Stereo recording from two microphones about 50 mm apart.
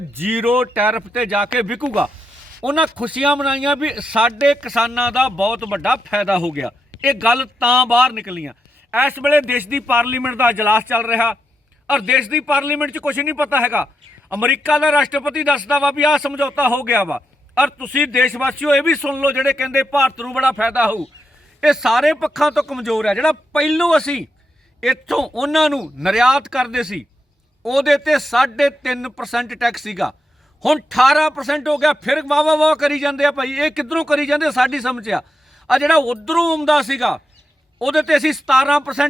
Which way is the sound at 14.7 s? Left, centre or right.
Centre.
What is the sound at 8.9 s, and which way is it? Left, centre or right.
A man's voice, right.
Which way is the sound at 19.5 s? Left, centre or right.
Centre.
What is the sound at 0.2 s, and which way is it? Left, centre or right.
A man's voice, right.